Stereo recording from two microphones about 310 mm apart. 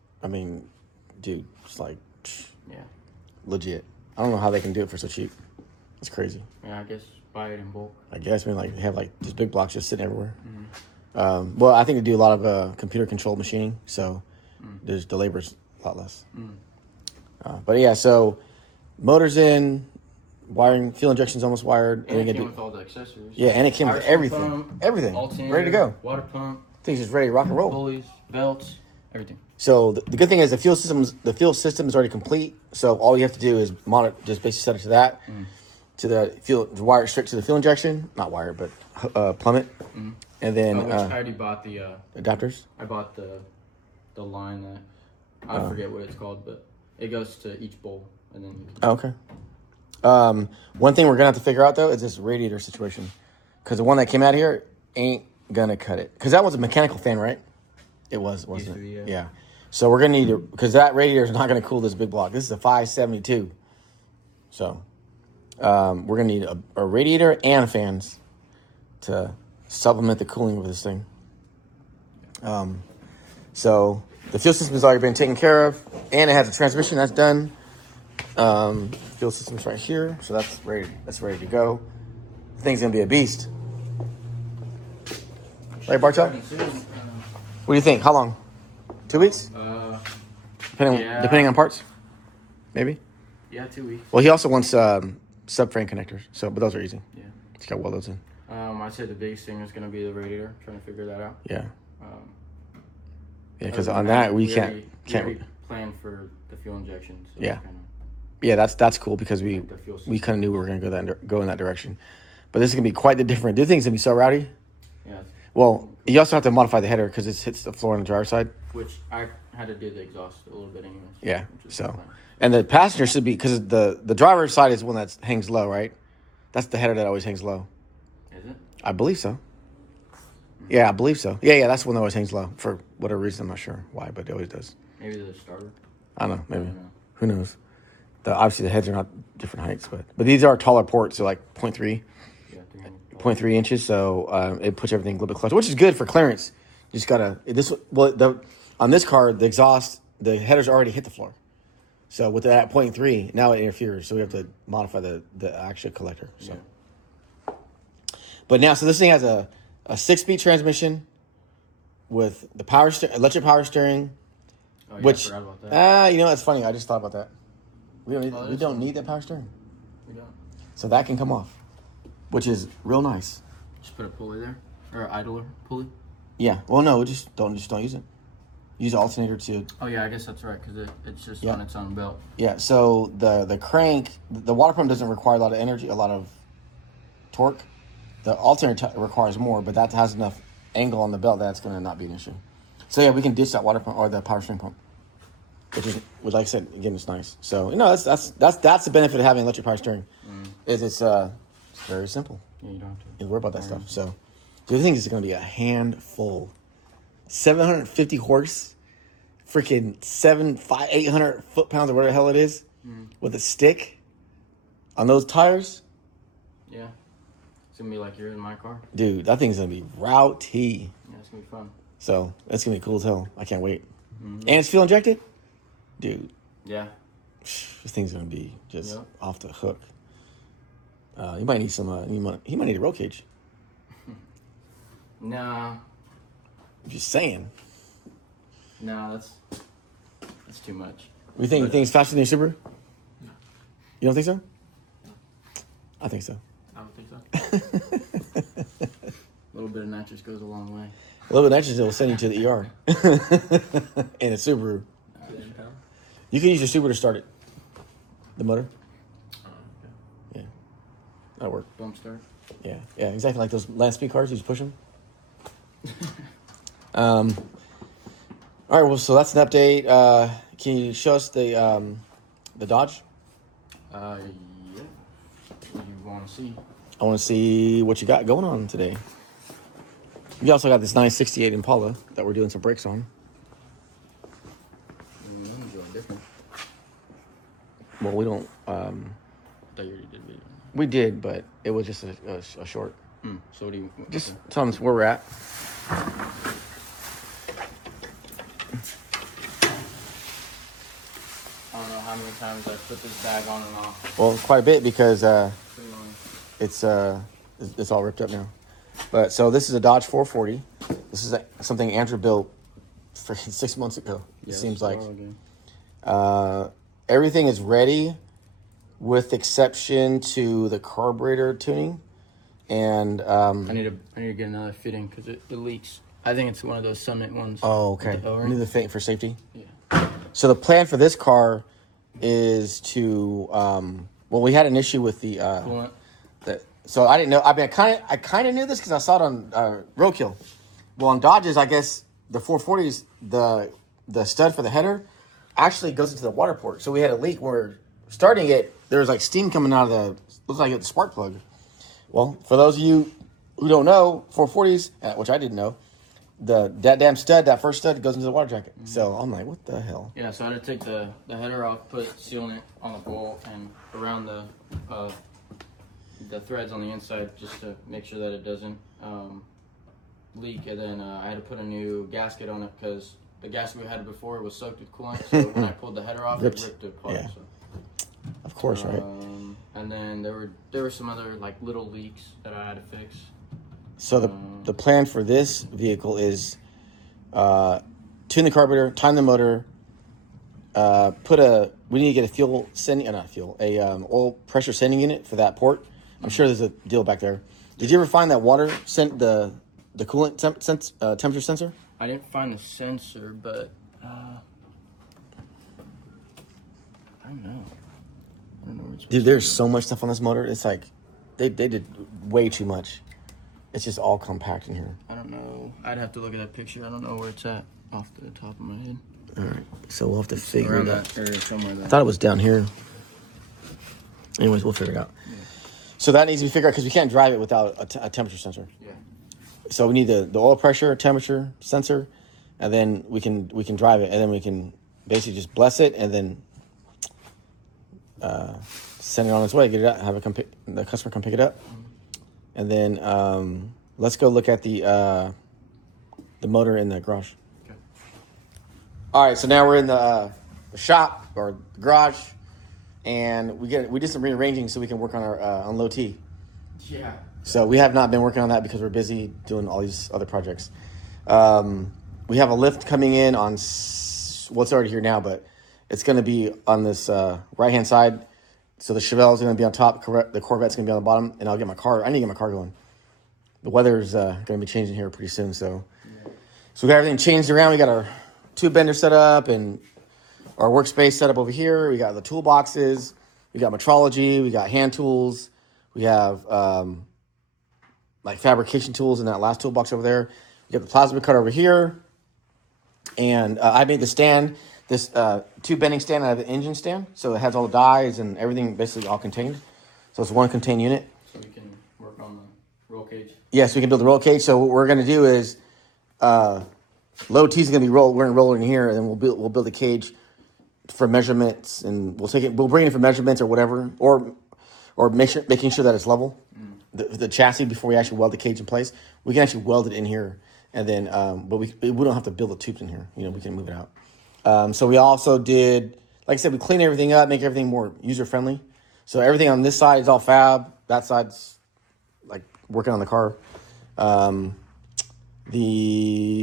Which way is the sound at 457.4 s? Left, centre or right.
Centre.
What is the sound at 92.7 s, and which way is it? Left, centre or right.
Speech, centre.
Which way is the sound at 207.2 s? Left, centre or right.
Right.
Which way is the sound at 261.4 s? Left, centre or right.
Centre.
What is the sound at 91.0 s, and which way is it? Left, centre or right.
Speech, centre.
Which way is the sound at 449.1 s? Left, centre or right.
Centre.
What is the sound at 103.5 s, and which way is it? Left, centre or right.
Speech, centre.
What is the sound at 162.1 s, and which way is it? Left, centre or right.
Speech, right.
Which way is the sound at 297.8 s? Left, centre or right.
Left.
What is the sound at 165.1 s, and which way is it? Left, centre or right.
Speech, right.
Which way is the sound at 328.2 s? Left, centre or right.
Right.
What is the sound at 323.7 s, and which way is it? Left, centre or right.
Speech, right.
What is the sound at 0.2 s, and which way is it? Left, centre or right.
Speech, centre.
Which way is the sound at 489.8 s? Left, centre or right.
Centre.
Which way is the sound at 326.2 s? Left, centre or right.
Right.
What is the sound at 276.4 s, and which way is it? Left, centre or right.
Speech, centre.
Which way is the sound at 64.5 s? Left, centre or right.
Centre.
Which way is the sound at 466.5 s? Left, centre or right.
Centre.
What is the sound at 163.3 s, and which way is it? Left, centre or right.
Speech, right.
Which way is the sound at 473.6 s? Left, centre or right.
Centre.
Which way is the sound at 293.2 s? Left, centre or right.
Left.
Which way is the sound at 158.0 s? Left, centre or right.
Right.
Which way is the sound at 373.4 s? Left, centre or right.
Centre.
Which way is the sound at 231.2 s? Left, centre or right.
Centre.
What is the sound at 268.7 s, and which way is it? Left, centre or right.
Speech, centre.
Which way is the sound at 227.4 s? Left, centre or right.
Right.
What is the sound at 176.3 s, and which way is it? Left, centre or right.
Speech, right.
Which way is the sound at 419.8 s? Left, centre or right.
Right.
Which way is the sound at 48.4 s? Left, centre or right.
Centre.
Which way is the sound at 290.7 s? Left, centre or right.
Centre.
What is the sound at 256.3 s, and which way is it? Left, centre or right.
A man's voice, right.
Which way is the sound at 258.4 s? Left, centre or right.
Right.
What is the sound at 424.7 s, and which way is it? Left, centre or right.
Speech, right.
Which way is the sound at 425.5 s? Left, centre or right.
Centre.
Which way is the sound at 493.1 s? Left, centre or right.
Centre.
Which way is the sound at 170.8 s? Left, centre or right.
Centre.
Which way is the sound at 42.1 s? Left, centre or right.
Centre.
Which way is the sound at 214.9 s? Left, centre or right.
Centre.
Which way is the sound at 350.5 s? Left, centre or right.
Centre.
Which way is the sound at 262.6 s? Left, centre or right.
Centre.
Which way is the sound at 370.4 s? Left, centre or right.
Centre.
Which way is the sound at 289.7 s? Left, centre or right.
Left.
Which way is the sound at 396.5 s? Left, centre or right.
Centre.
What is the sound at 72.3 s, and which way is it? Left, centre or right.
Speech, centre.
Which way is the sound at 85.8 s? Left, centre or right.
Centre.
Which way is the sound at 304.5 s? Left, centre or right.
Centre.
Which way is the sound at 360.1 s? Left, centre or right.
Right.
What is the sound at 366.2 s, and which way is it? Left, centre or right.
Speech, centre.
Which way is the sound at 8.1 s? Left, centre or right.
Centre.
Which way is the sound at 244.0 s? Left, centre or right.
Right.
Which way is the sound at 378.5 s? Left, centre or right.
Centre.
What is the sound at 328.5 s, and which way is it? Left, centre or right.
Speech, centre.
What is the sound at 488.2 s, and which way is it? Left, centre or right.
Speech, centre.